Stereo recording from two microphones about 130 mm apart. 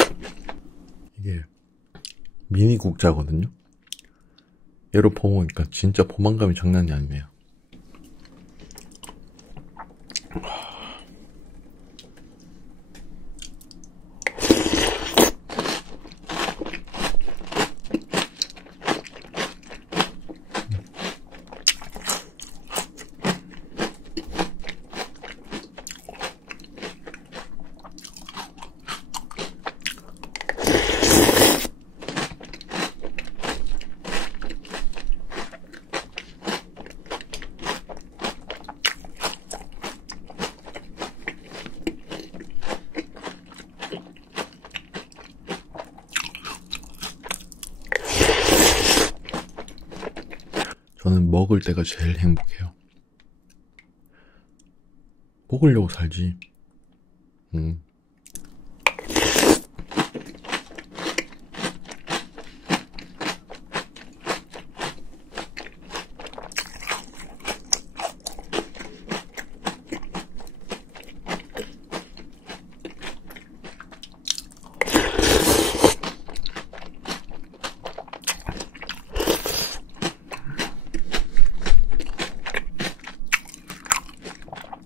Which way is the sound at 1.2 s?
20° right (ahead or behind).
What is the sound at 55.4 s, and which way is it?
Speech, 15° right (ahead or behind).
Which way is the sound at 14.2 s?
10° left (ahead or behind).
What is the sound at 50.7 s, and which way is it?
Speech, 20° right (ahead or behind).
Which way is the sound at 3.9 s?
5° left (ahead or behind).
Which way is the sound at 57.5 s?
5° right (ahead or behind).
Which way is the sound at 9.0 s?
15° right (ahead or behind).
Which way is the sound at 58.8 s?
10° left (ahead or behind).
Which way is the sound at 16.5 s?
15° right (ahead or behind).